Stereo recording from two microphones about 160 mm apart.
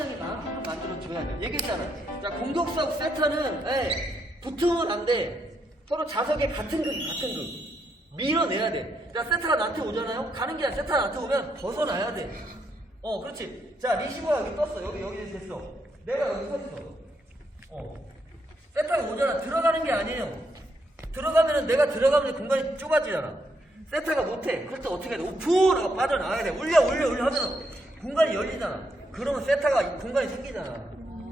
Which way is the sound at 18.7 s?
15° right (ahead or behind).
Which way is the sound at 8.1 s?
30° right (ahead or behind).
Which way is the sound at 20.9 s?
15° right (ahead or behind).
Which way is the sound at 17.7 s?
5° right (ahead or behind).